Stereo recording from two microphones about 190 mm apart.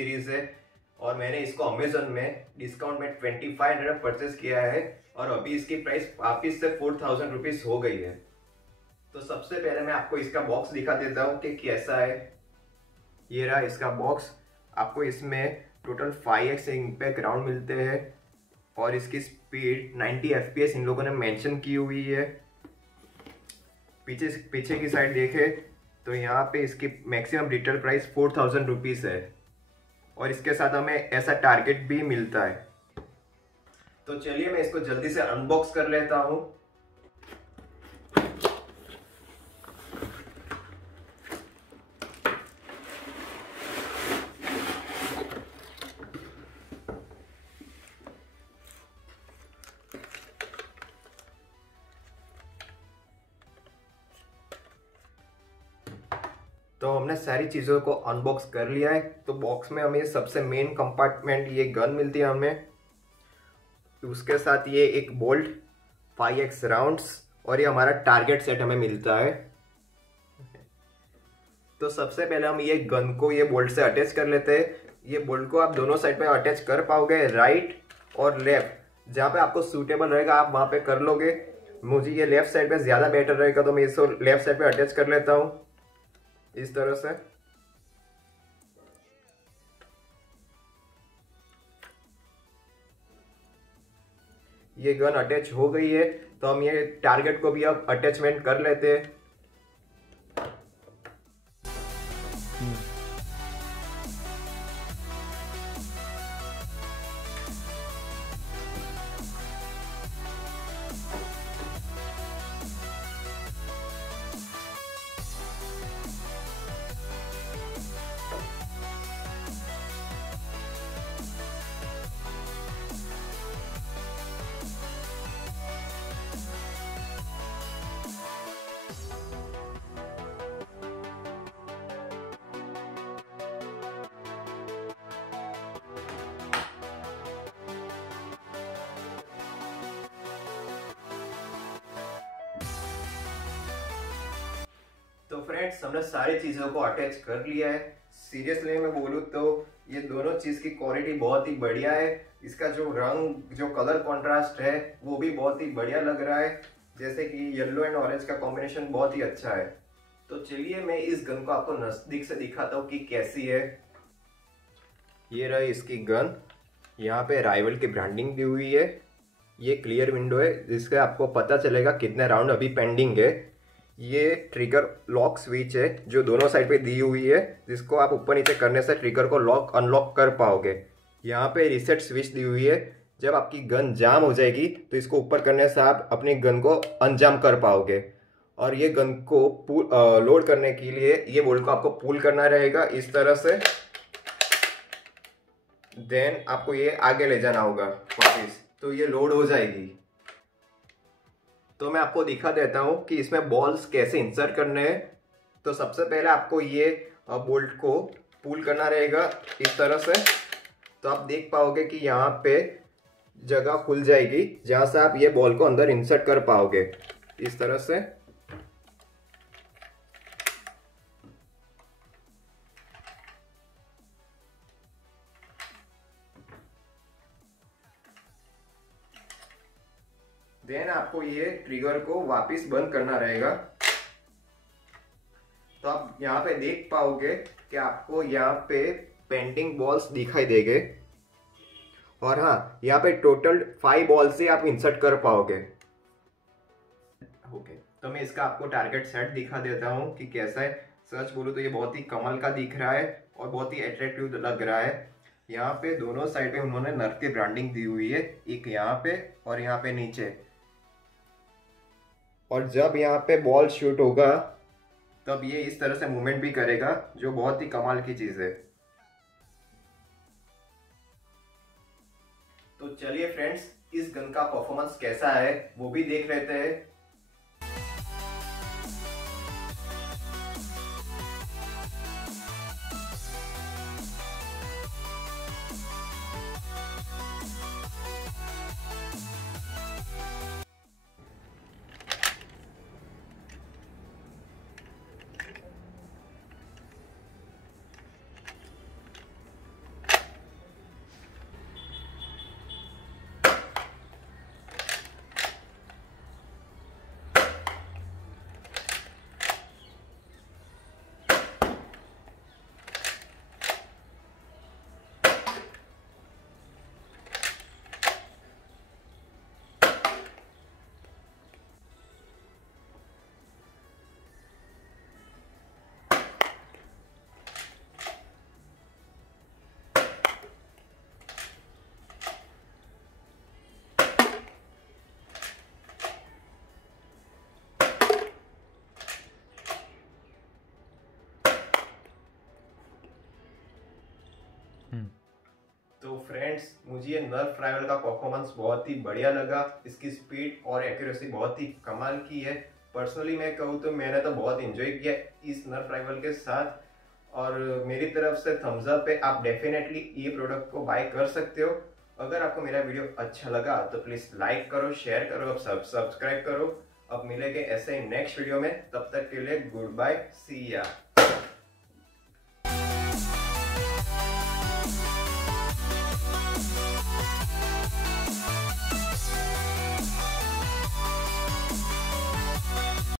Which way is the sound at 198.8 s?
10° right (ahead or behind).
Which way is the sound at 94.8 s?
10° right (ahead or behind).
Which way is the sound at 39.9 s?
10° left (ahead or behind).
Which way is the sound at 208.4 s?
10° right (ahead or behind).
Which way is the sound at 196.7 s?
5° right (ahead or behind).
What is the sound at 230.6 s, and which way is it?
Speech, 15° right (ahead or behind).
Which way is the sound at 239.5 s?
15° right (ahead or behind).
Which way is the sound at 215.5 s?
50° right (ahead or behind).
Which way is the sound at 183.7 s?
40° right (ahead or behind).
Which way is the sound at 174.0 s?
20° right (ahead or behind).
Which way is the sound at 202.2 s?
15° right (ahead or behind).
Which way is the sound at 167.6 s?
25° right (ahead or behind).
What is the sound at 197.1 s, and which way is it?
Speech, 25° right (ahead or behind).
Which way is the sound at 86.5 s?
10° right (ahead or behind).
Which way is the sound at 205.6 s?
10° right (ahead or behind).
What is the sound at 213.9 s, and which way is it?
Speech, 25° right (ahead or behind).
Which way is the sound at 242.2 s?
45° right (ahead or behind).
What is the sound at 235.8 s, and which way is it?
Speech, 15° right (ahead or behind).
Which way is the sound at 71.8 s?
15° right (ahead or behind).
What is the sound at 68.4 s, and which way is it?
Speech, 35° right (ahead or behind).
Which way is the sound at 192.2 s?
10° right (ahead or behind).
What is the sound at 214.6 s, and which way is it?
Speech, 50° right (ahead or behind).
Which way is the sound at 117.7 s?
Centre (ahead or behind).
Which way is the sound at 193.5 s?
Centre (ahead or behind).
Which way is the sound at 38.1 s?
10° left (ahead or behind).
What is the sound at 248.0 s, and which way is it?
Speech, 5° right (ahead or behind).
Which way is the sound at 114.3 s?
Centre (ahead or behind).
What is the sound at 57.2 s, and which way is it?
Speech, 10° right (ahead or behind).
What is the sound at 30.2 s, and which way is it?
Speech, 10° right (ahead or behind).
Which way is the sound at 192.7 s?
25° right (ahead or behind).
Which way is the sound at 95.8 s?
15° right (ahead or behind).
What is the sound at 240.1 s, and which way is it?
Speech, 40° right (ahead or behind).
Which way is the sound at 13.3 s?
5° right (ahead or behind).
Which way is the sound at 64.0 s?
5° right (ahead or behind).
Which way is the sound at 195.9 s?
Centre (ahead or behind).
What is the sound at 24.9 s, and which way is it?
Speech, 5° right (ahead or behind).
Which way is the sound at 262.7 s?
Centre (ahead or behind).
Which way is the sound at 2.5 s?
Centre (ahead or behind).